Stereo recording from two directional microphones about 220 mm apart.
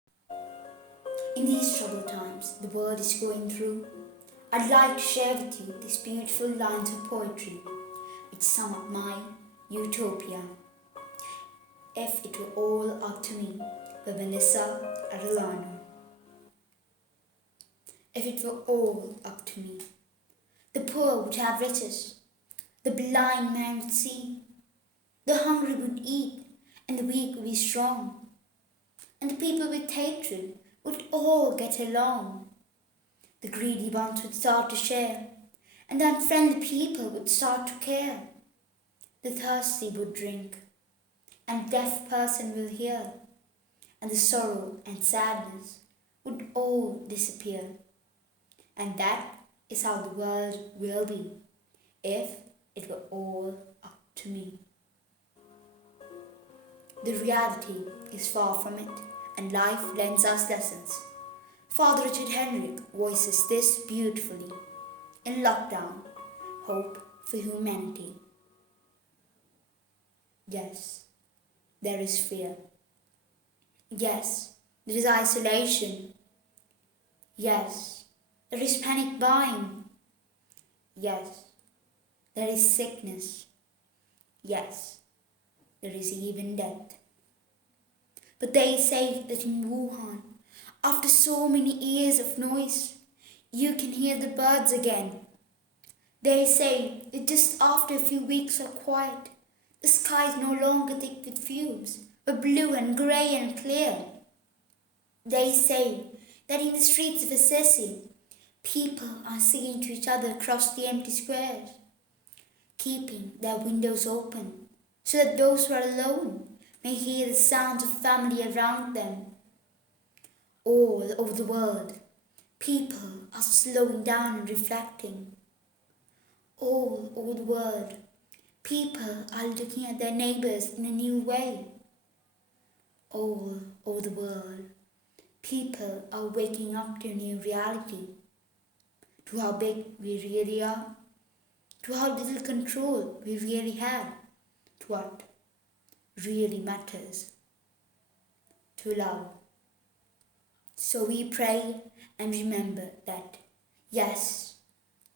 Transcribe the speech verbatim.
In these troubled times the world is going through, I'd like to share with you these beautiful lines of poetry which sum up my utopia. If it were all up to me, by Vanessa Arellano. If it were all up to me, the poor would have riches, the blind man would see, the hungry would eat, and the weak would be strong, and the people with hatred would all get along. The greedy ones would start to share, and the unfriendly people would start to care. The thirsty would drink, and the deaf person will hear, and the sorrow and sadness would all disappear. And that is how the world will be, if it were all up to me. The reality is far from it, and life lends us lessons. Father Richard Henrick voices this beautifully in Lockdown, Hope for Humanity. Yes, there is fear. Yes, there is isolation. Yes, there is panic buying. Yes, there is sickness. Yes, there is even death. But they say that in Wuhan, after so many years of noise, you can hear the birds again. They say that just after a few weeks of quiet, the sky is no longer thick with fumes, but blue and grey and clear. They say that in the streets of Assisi, people are singing to each other across the empty squares, keeping their windows open so that those who are alone may hear the sounds of family around them. All over the world, people are slowing down and reflecting. All over the world, people are looking at their neighbours in a new way. All over the world, people are waking up to a new reality, to how big we really are, to how little control we really have, to what really matters, to love. So we pray and remember that, yes,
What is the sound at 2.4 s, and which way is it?
A woman's voice, 45° right (ahead or behind).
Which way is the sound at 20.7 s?
40° right (ahead or behind).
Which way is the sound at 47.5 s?
45° right (ahead or behind).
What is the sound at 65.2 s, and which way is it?
Speech, 40° right (ahead or behind).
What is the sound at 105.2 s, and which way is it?
A woman's voice, 40° right (ahead or behind).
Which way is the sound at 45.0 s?
40° right (ahead or behind).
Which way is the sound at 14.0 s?
40° right (ahead or behind).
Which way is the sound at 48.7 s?
40° right (ahead or behind).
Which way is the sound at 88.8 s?
40° right (ahead or behind).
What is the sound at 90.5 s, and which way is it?
A woman's voice, 45° right (ahead or behind).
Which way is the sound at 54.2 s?
40° right (ahead or behind).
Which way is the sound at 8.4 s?
40° right (ahead or behind).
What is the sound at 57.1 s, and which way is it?
Speech, 40° right (ahead or behind).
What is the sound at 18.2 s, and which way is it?
Speech, 45° right (ahead or behind).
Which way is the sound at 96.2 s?
40° right (ahead or behind).